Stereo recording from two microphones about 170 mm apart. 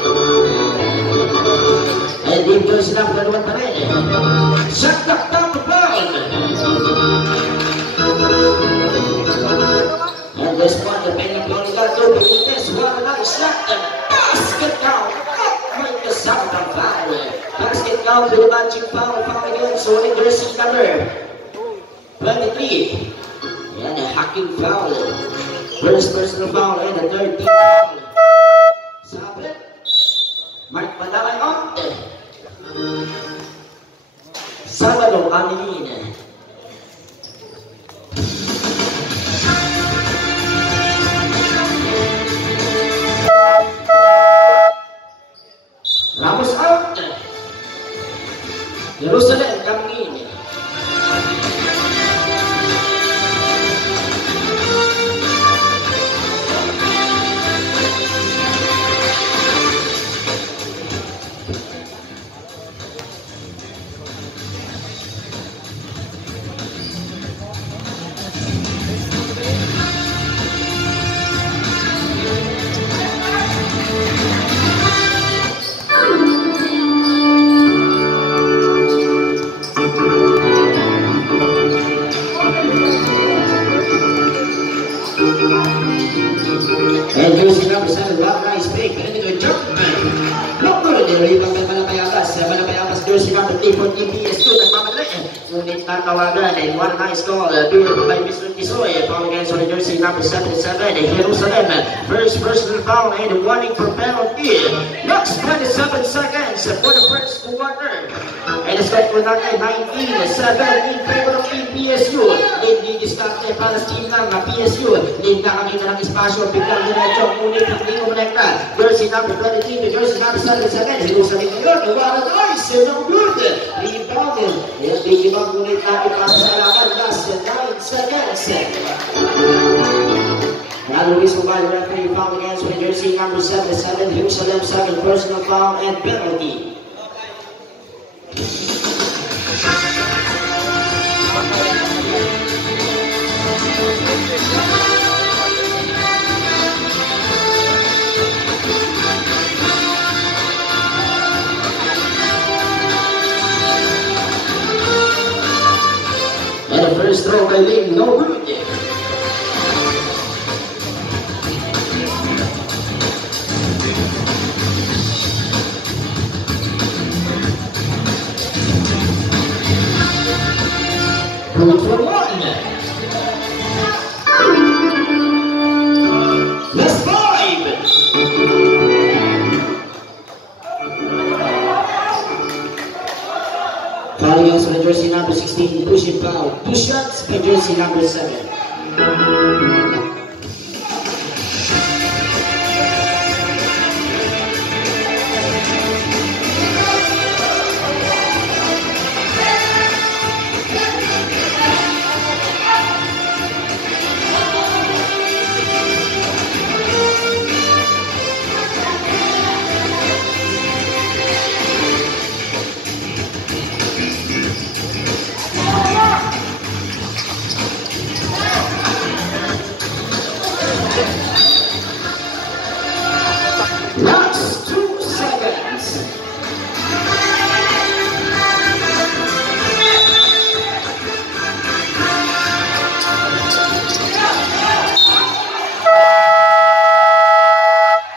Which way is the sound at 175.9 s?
30° right (ahead or behind).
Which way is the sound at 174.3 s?
20° left (ahead or behind).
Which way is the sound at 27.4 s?
15° right (ahead or behind).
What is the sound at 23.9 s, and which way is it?
Music, 35° left (ahead or behind).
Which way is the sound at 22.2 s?
35° left (ahead or behind).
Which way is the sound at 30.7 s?
35° left (ahead or behind).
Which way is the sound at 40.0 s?
35° left (ahead or behind).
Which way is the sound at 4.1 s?
30° left (ahead or behind).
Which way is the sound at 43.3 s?
15° right (ahead or behind).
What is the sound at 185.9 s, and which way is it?
A man's voice, 35° right (ahead or behind).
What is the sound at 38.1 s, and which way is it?
Music, 35° left (ahead or behind).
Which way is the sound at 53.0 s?
35° left (ahead or behind).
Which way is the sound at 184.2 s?
35° right (ahead or behind).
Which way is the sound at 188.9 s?
45° right (ahead or behind).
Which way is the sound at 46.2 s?
30° left (ahead or behind).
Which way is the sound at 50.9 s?
35° left (ahead or behind).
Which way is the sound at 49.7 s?
30° left (ahead or behind).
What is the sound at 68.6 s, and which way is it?
Music, 35° left (ahead or behind).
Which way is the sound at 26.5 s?
35° left (ahead or behind).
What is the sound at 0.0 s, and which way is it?
Music, 30° left (ahead or behind).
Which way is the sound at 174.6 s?
Centre (ahead or behind).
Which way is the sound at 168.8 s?
30° left (ahead or behind).